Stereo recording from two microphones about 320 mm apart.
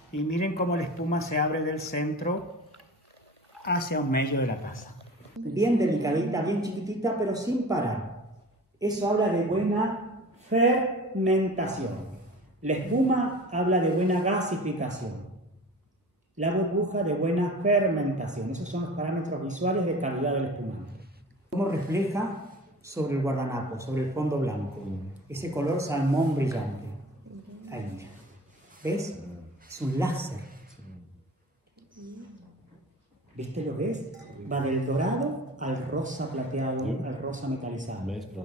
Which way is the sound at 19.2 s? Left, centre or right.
Right.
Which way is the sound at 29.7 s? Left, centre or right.
Centre.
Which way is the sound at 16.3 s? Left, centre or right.
Right.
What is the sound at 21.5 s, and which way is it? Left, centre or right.
A man's voice, centre.